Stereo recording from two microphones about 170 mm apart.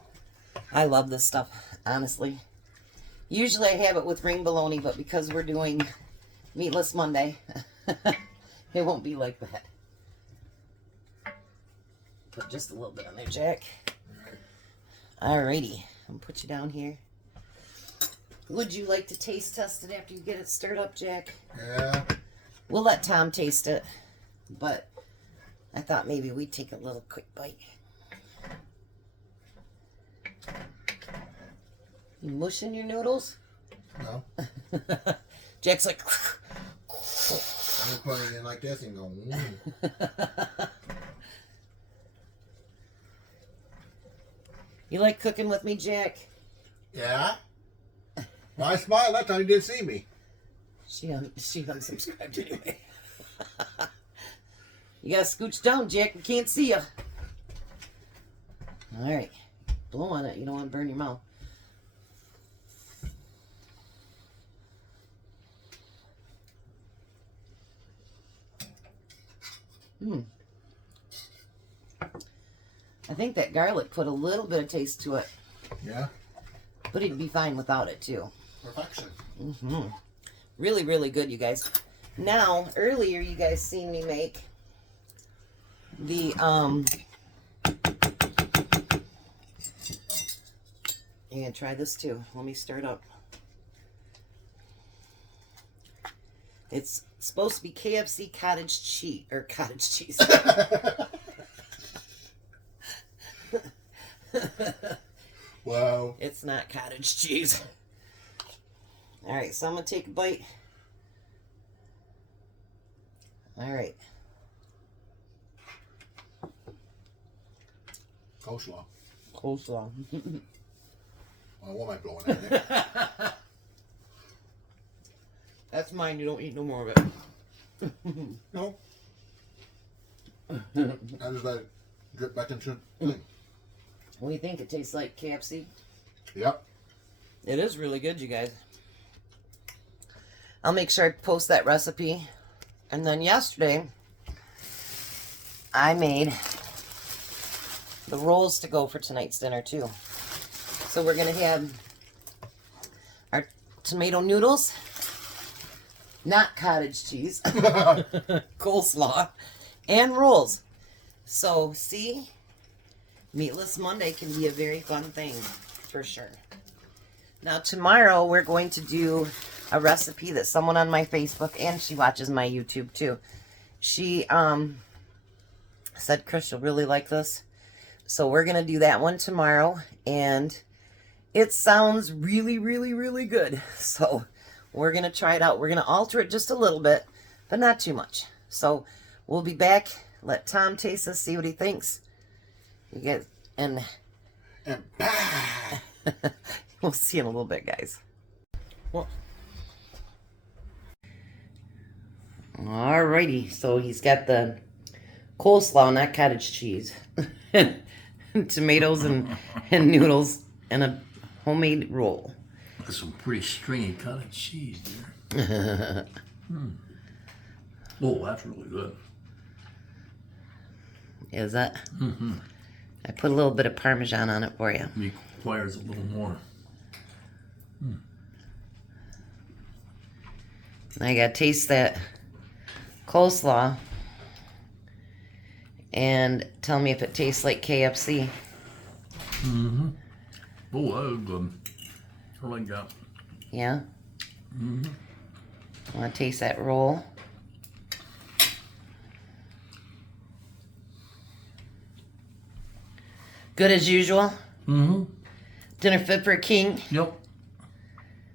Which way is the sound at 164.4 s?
45° right (ahead or behind).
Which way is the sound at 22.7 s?
35° right (ahead or behind).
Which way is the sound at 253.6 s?
Centre (ahead or behind).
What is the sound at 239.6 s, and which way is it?
Speech, 15° right (ahead or behind).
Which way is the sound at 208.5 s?
10° right (ahead or behind).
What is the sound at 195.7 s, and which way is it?
Speech, 30° right (ahead or behind).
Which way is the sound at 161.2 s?
40° right (ahead or behind).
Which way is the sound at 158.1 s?
40° right (ahead or behind).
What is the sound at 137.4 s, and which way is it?
Speech, 40° right (ahead or behind).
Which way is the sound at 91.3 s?
40° right (ahead or behind).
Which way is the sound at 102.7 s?
50° right (ahead or behind).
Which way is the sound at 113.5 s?
35° right (ahead or behind).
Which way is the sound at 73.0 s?
30° right (ahead or behind).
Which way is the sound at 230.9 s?
Centre (ahead or behind).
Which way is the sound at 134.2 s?
40° right (ahead or behind).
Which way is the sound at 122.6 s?
55° right (ahead or behind).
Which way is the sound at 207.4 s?
50° right (ahead or behind).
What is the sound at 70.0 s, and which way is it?
Speech, 30° right (ahead or behind).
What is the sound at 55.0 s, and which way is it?
Speech, 30° right (ahead or behind).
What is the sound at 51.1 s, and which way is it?
Speech, 40° right (ahead or behind).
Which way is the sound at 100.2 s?
25° right (ahead or behind).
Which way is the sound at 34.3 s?
30° right (ahead or behind).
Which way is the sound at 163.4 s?
45° right (ahead or behind).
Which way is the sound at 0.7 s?
35° right (ahead or behind).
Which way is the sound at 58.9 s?
30° right (ahead or behind).